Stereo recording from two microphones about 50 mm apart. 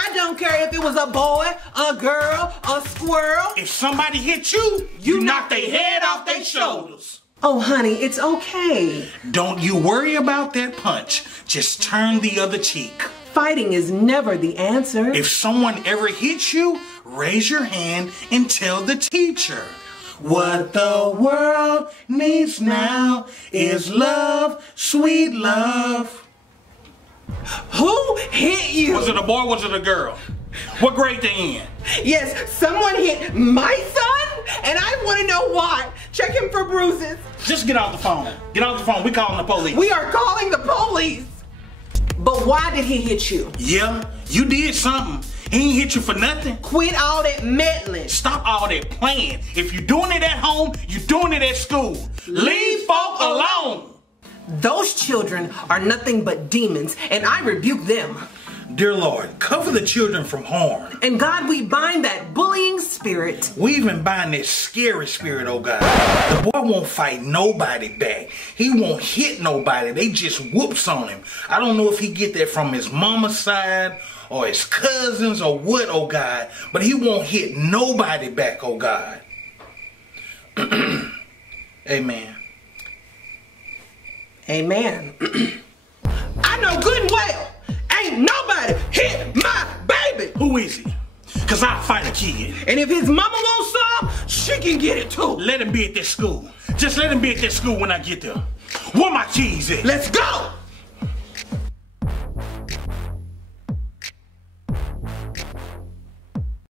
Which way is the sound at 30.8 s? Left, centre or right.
Right.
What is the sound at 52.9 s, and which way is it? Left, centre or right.
Speech, centre.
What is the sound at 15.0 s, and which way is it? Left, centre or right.
Speech, centre.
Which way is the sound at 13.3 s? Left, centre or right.
Centre.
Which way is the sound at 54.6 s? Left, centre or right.
Left.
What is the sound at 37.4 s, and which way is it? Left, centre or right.
Speech, right.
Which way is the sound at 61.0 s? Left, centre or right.
Left.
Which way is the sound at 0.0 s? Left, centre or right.
Left.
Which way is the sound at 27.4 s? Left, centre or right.
Centre.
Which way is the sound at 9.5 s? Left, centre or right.
Centre.